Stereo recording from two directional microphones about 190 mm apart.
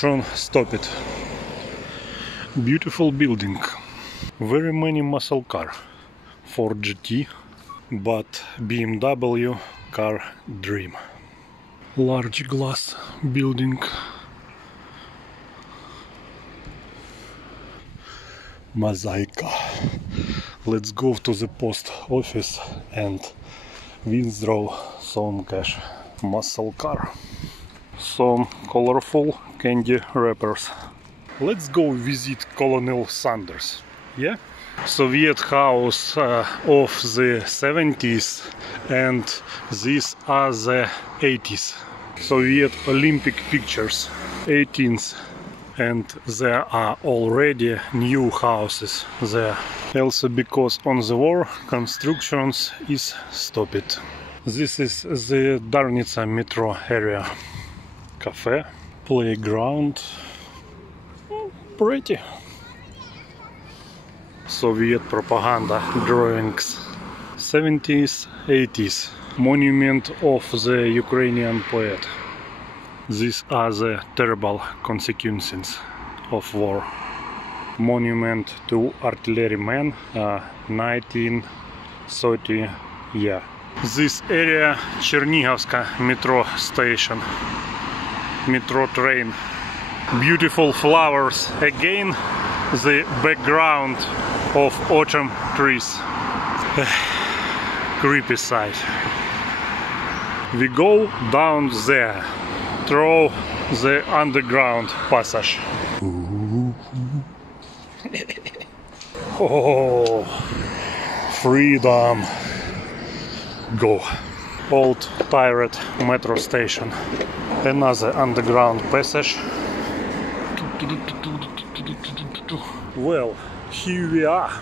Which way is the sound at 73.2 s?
Centre (ahead or behind).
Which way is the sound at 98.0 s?
Centre (ahead or behind).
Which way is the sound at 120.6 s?
Centre (ahead or behind).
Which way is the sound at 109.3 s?
10° right (ahead or behind).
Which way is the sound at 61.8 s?
Centre (ahead or behind).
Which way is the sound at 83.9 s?
Centre (ahead or behind).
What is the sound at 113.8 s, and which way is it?
Speech, 5° right (ahead or behind).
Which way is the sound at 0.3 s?
Centre (ahead or behind).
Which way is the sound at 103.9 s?
5° right (ahead or behind).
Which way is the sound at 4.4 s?
Centre (ahead or behind).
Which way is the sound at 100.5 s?
Centre (ahead or behind).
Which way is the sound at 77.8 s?
5° right (ahead or behind).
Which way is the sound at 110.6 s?
55° right (ahead or behind).